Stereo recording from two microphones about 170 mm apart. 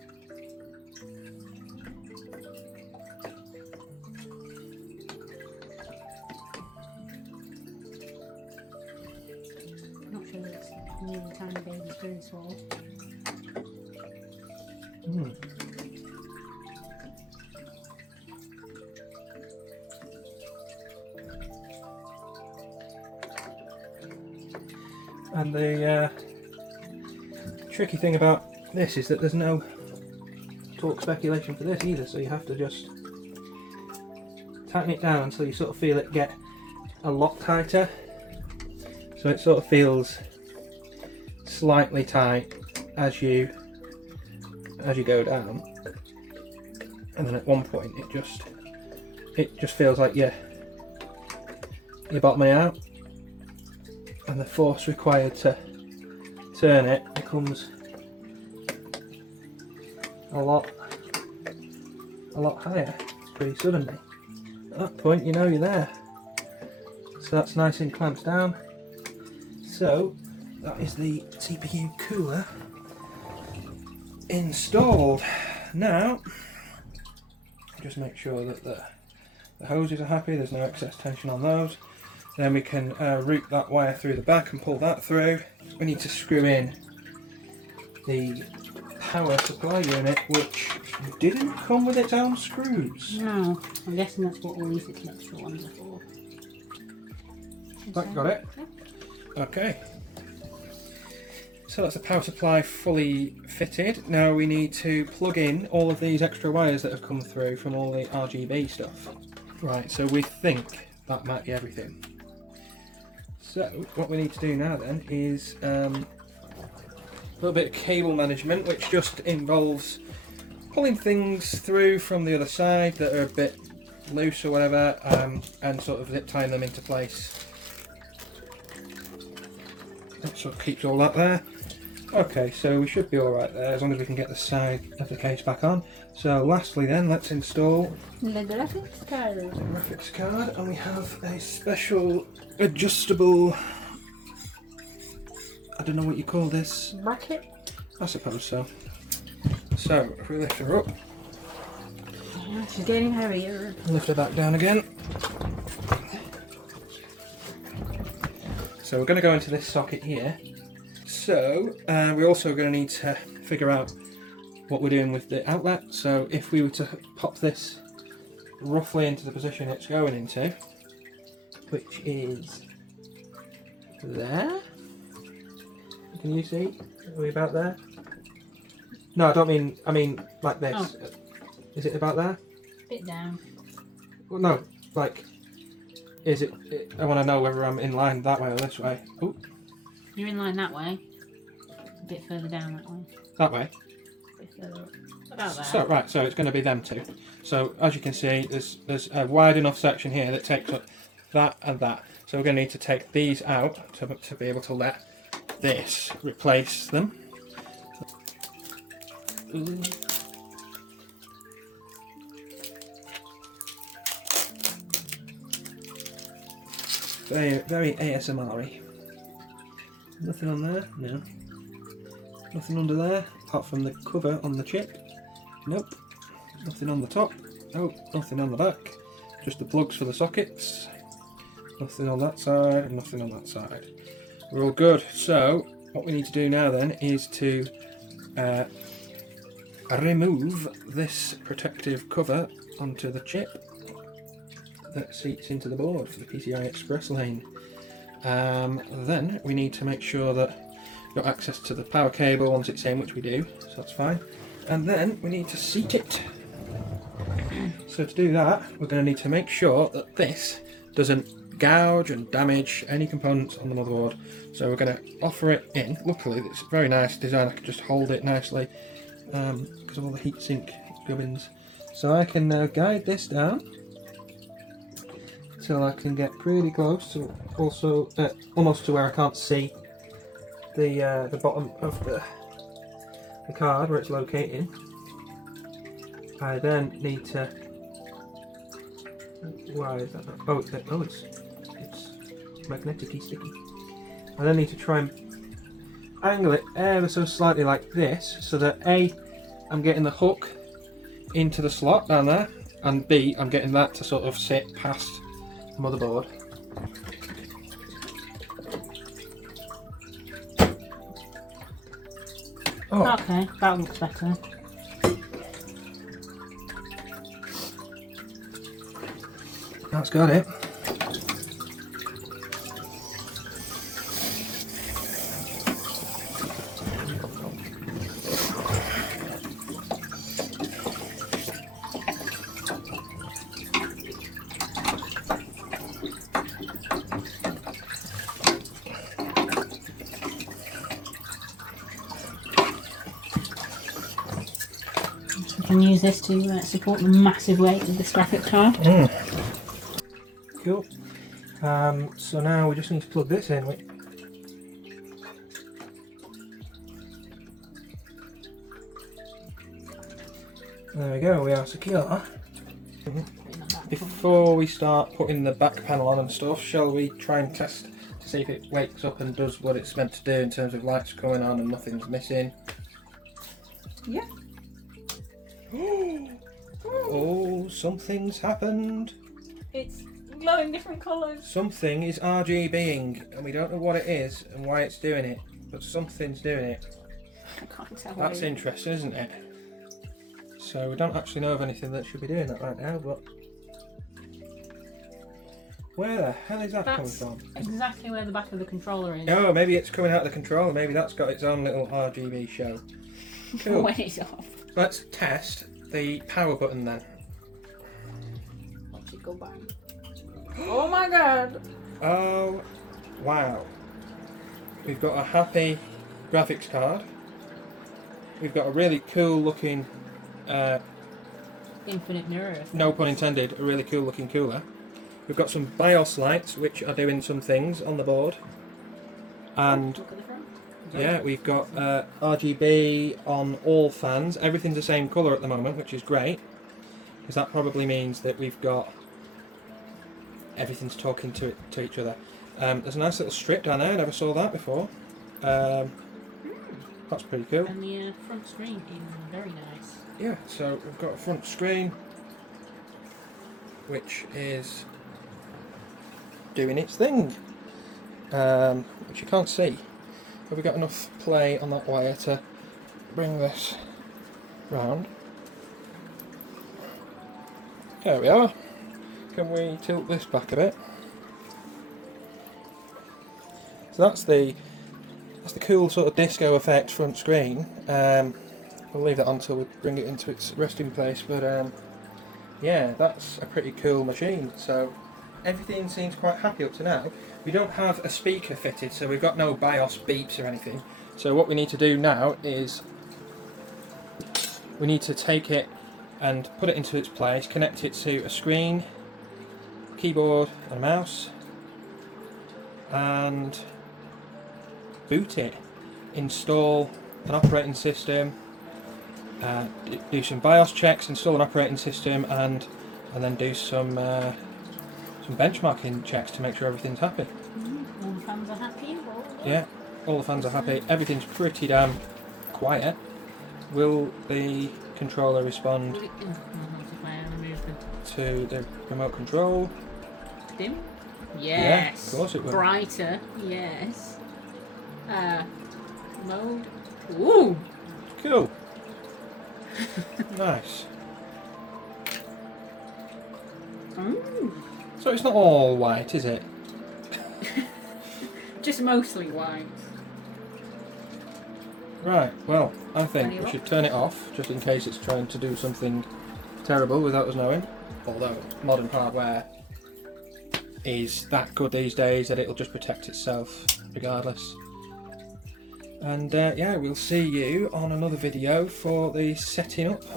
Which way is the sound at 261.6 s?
65° right (ahead or behind).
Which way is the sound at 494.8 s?
25° right (ahead or behind).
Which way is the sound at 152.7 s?
15° right (ahead or behind).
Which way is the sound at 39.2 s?
45° right (ahead or behind).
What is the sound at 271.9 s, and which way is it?
Speech, 35° right (ahead or behind).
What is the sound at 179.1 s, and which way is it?
Speech, 20° right (ahead or behind).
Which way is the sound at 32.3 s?
30° right (ahead or behind).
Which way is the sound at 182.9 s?
Centre (ahead or behind).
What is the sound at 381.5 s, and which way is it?
Speech, 55° right (ahead or behind).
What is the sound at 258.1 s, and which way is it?
Speech, 45° right (ahead or behind).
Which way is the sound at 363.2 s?
20° right (ahead or behind).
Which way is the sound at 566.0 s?
45° right (ahead or behind).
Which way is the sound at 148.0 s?
40° right (ahead or behind).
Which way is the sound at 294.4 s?
20° right (ahead or behind).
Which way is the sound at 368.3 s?
70° right (ahead or behind).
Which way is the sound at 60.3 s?
20° right (ahead or behind).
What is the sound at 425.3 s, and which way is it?
Speech, 50° right (ahead or behind).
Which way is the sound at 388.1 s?
55° right (ahead or behind).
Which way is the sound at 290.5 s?
15° right (ahead or behind).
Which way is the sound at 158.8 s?
70° right (ahead or behind).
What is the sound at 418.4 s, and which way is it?
Speech, 45° right (ahead or behind).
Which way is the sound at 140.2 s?
80° right.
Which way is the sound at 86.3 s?
70° right (ahead or behind).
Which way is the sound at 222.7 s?
40° right (ahead or behind).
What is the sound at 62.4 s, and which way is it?
Speech, 20° right (ahead or behind).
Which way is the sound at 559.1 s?
70° right (ahead or behind).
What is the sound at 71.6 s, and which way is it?
Speech, 20° right (ahead or behind).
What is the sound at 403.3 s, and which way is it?
Music, 50° left (ahead or behind).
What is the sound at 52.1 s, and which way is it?
Speech, 45° right (ahead or behind).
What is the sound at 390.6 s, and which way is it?
Speech, 40° right (ahead or behind).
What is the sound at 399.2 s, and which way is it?
Speech, 55° right (ahead or behind).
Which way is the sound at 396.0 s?
45° right (ahead or behind).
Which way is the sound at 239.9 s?
45° right (ahead or behind).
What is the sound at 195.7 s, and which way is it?
Speech, 40° right (ahead or behind).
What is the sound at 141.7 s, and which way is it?
Speech, 60° right (ahead or behind).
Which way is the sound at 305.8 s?
20° right (ahead or behind).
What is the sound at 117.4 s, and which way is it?
Speech, 35° right (ahead or behind).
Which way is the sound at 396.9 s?
70° left (ahead or behind).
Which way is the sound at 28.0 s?
45° right (ahead or behind).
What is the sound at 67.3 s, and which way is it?
Speech, 30° right (ahead or behind).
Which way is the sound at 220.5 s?
45° right (ahead or behind).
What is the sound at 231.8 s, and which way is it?
Speech, 50° right (ahead or behind).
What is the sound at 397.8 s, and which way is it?
A woman's voice, 15° left (ahead or behind).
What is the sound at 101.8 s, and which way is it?
Speech, 55° right (ahead or behind).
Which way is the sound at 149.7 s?
65° right (ahead or behind).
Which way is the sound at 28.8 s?
65° right (ahead or behind).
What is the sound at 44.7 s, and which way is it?
Speech, 45° right (ahead or behind).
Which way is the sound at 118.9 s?
60° right (ahead or behind).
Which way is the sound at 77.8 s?
50° right (ahead or behind).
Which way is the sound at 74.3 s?
60° right (ahead or behind).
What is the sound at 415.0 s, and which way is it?
Speech, 50° right (ahead or behind).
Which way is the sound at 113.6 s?
60° right (ahead or behind).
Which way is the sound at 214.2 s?
40° right (ahead or behind).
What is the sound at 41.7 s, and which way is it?
Speech, 45° right (ahead or behind).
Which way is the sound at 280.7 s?
10° right (ahead or behind).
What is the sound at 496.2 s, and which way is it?
Speech, 40° right (ahead or behind).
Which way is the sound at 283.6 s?
15° right (ahead or behind).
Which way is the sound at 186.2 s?
25° right (ahead or behind).